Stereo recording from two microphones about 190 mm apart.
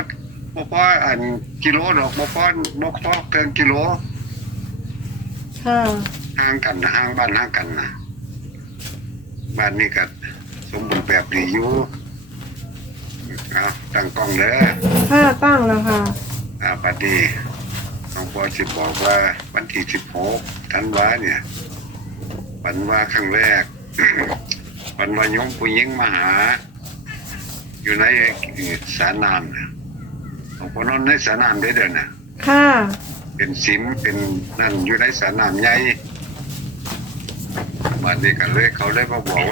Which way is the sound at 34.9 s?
40° right (ahead or behind).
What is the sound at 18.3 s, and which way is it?
Speech, 45° right (ahead or behind).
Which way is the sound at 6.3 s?
45° right (ahead or behind).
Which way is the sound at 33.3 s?
40° right (ahead or behind).